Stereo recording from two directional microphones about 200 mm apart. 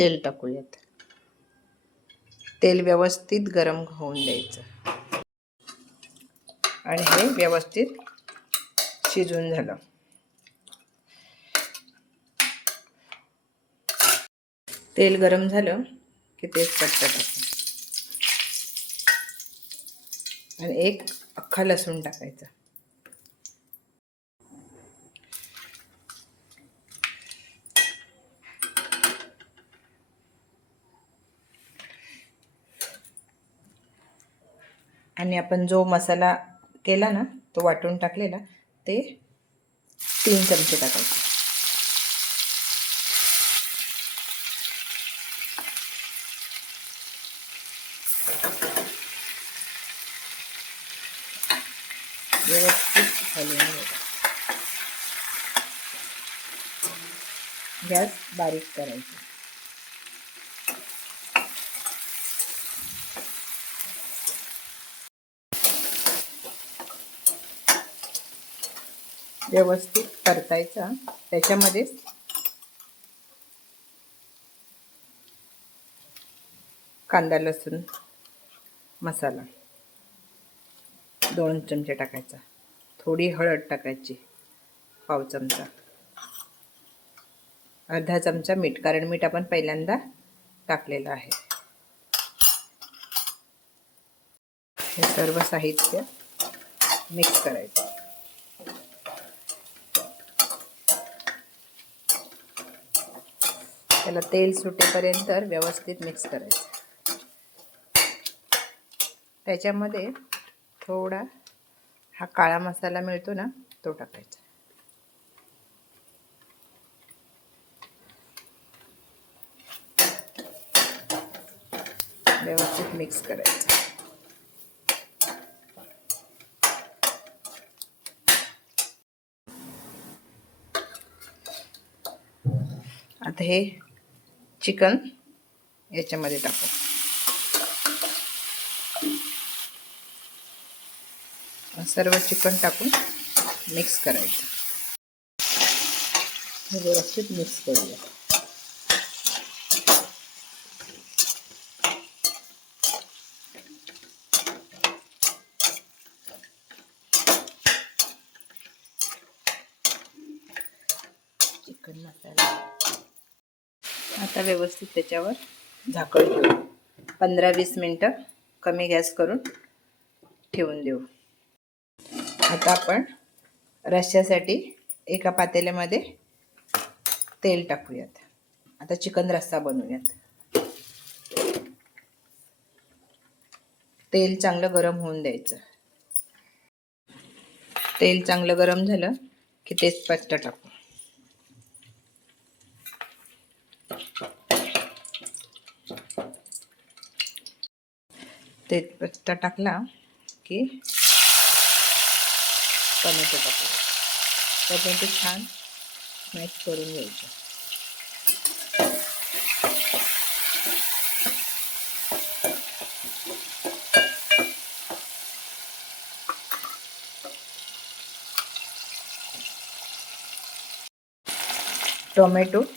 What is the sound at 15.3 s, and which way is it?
Speech, 25° right (ahead or behind).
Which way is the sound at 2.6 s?
Centre (ahead or behind).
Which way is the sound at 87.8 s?
5° right (ahead or behind).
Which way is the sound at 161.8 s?
25° right (ahead or behind).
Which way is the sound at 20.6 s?
25° right (ahead or behind).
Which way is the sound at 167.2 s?
5° left (ahead or behind).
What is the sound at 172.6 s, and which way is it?
Speech, 5° right (ahead or behind).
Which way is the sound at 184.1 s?
Centre (ahead or behind).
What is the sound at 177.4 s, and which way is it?
Speech, 5° right (ahead or behind).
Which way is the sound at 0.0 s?
Centre (ahead or behind).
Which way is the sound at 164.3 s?
5° left (ahead or behind).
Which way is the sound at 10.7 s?
5° right (ahead or behind).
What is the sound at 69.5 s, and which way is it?
Stir, 10° right (ahead or behind).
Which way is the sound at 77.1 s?
5° right (ahead or behind).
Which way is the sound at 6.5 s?
5° right (ahead or behind).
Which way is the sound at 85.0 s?
5° right (ahead or behind).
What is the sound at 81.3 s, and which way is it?
Speech, 5° right (ahead or behind).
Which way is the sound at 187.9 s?
Centre (ahead or behind).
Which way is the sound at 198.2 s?
Centre (ahead or behind).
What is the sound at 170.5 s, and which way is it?
Speech, 5° left (ahead or behind).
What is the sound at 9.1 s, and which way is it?
Speech, 5° right (ahead or behind).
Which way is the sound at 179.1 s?
10° right (ahead or behind).